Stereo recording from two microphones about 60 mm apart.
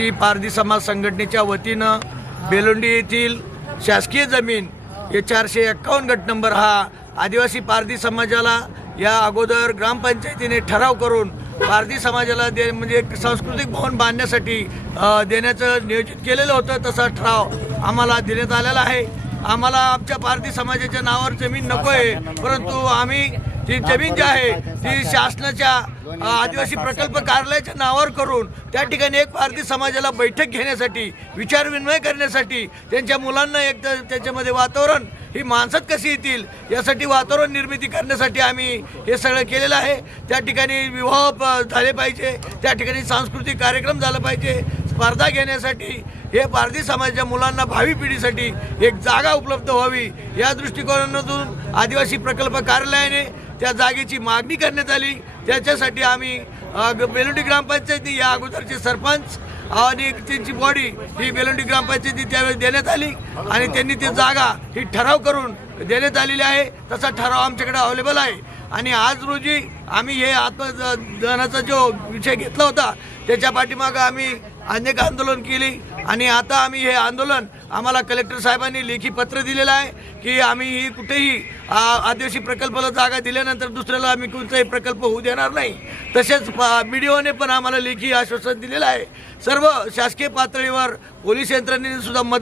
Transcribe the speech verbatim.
पारधी समाज संघटनेच्या वतीनं बेलोंडी येथील शासकीय जमीन हे चारशे एक्कावन्न गट नंबर हा आदिवासी पारधी समाजाला या अगोदर ग्रामपंचायतीने ठराव करून पारधी समाजाला दे म्हणजे एक सांस्कृतिक भवन बांधण्यासाठी देण्याचं नियोजित केलेलं होतं। तसा ठराव आम्हाला देण्यात आलेला आहे। आम्हाला आमच्या पारधी समाजाच्या नावावर जमीन नको आहे, परंतु आम्ही ती जमीन जी आहे ती शासनाच्या आदिवासी प्रकल्प कार्यालयाच्या नावावर करून त्या ठिकाणी एक पारधी समाजाला बैठक घेण्यासाठी विचार विनिमय करण्यासाठी त्यांच्या मुलांना एक त्याच्यामध्ये वातावरण ही माणसात कशी येतील यासाठी वातावरण निर्मिती करण्यासाठी आम्ही हे सगळं केलेलं आहे। त्या ठिकाणी विवाह झाले पाहिजे, त्या ठिकाणी सांस्कृतिक कार्यक्रम झाला पाहिजे, स्पर्धा घेण्यासाठी हे पारधी समाजाच्या मुलांना भावी पिढीसाठी एक जागा उपलब्ध व्हावी या दृष्टिकोनातून आदिवासी प्रकल्प कार्यालयाने त्या जागेची मागणी करण्यात आली। त्याच्यासाठी आम्ही बेलोंडी ग्रामपंचायती या अगोदरचे सरपंच आणि त्यांची बॉडी ही बेलोंडी ग्रामपंचायती त्यावेळेस देण्यात आली आणि त्यांनी ती जागा ही ठराव करून देण्यात आलेली आहे। तसा ठराव आमच्याकडे अवेलेबल आहे आणि आज रोजी आम्ही हे आत्मदहनाचा जो विषय घेतला होता त्याच्या पाठीमागं आम्ही अनेक आंदोलन केली आणि आता आम्ही हे आंदोलन आम्हाला कलेक्टर साहेबांनी लेखी पत्र दिलेलं आहे की आम्ही ही कुठेही आदिवासी प्रकल्पाला जागा दिल्यानंतर दुसऱ्याला आम्ही कोणताही प्रकल्प होऊ देणार नाही। तसेच बी डी ओने पण आम्हाला लेखी आश्वासन दिलेलं आहे। सर्व शासकीय पातळीवर पोलीस यंत्रणेने सुद्धा मदत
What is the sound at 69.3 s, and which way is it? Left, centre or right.
A man's voice, centre.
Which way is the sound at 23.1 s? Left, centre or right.
Centre.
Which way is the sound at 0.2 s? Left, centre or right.
Centre.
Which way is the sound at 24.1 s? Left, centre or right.
Centre.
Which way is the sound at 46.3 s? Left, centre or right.
Centre.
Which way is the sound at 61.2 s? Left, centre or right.
Left.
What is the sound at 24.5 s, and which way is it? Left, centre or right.
A man's voice, centre.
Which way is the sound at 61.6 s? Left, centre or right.
Centre.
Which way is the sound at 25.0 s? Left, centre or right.
Centre.